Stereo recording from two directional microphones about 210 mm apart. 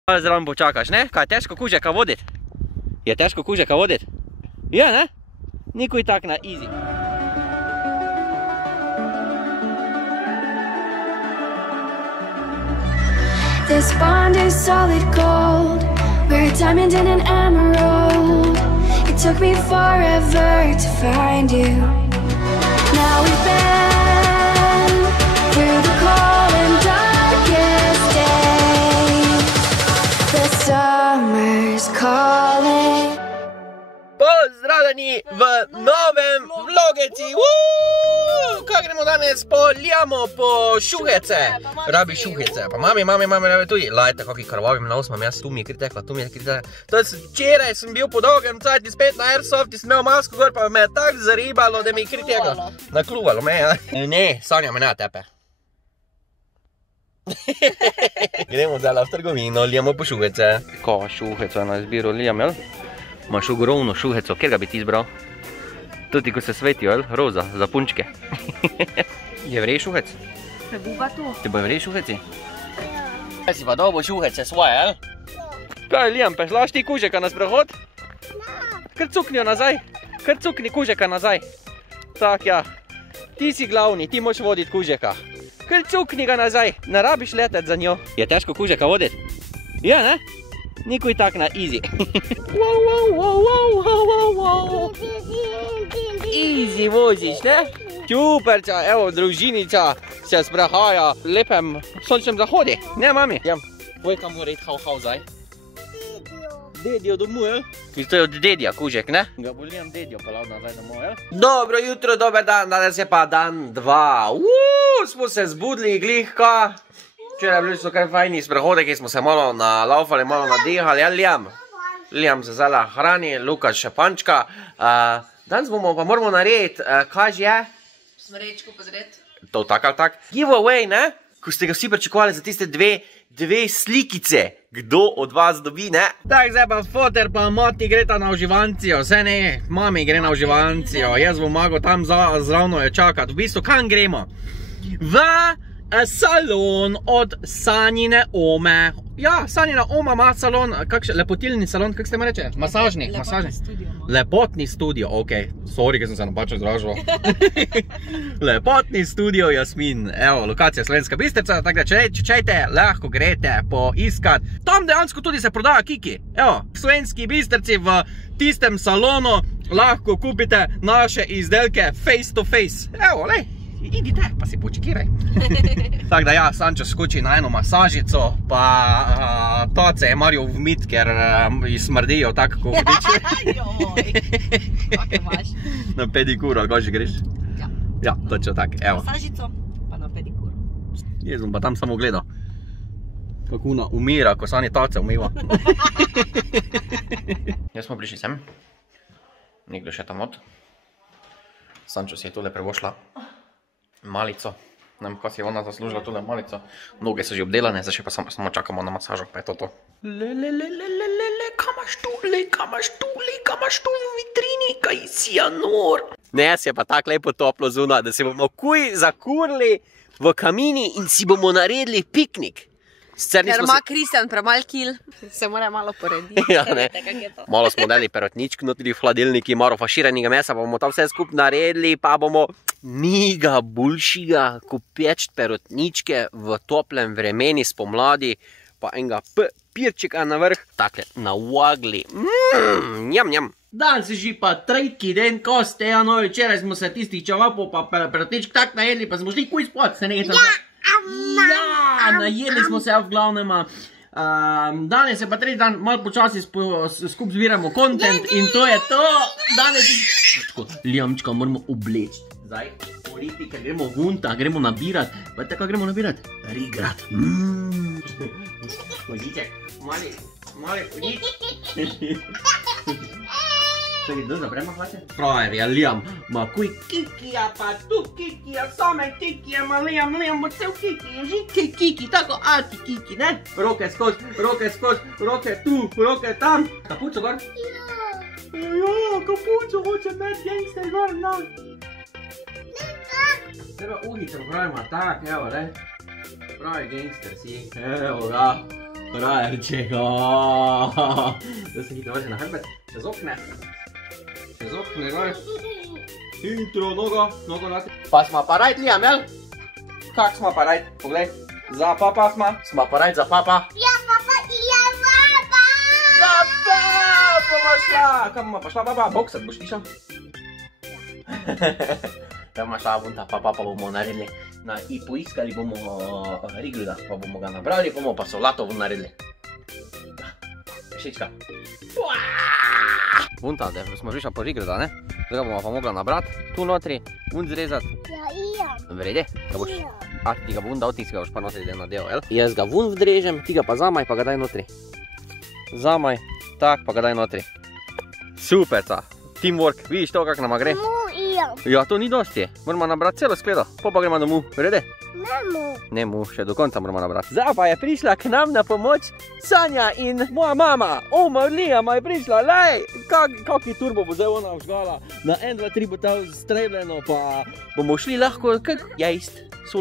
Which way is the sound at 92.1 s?
Centre (ahead or behind).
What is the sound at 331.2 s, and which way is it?
Speech, centre (ahead or behind).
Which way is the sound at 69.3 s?
Centre (ahead or behind).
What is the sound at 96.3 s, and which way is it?
A woman's voice, 25° left (ahead or behind).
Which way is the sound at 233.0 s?
5° left (ahead or behind).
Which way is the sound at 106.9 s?
35° left (ahead or behind).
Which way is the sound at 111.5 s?
5° left (ahead or behind).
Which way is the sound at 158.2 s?
5° right (ahead or behind).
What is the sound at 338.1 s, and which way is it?
Music, 20° right (ahead or behind).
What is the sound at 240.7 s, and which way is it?
Speech, 15° left (ahead or behind).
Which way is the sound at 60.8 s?
5° right (ahead or behind).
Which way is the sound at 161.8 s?
5° right (ahead or behind).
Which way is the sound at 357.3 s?
Centre (ahead or behind).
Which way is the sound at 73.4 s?
20° left (ahead or behind).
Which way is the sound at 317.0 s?
10° left (ahead or behind).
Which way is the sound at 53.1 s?
20° right (ahead or behind).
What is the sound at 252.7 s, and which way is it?
Speech, 5° left (ahead or behind).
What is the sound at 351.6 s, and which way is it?
Speech, 5° left (ahead or behind).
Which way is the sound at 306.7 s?
20° left (ahead or behind).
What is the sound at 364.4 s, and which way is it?
Speech, 40° left (ahead or behind).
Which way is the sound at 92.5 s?
20° left (ahead or behind).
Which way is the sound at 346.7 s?
5° left (ahead or behind).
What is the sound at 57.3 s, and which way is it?
Speech, 25° right (ahead or behind).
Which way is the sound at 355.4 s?
Centre (ahead or behind).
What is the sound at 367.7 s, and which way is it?
Speech, 5° left (ahead or behind).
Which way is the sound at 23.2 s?
Centre (ahead or behind).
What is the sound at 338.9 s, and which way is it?
Speech, 5° right (ahead or behind).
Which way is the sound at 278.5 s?
Centre (ahead or behind).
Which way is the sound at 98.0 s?
10° left (ahead or behind).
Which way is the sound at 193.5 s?
20° right (ahead or behind).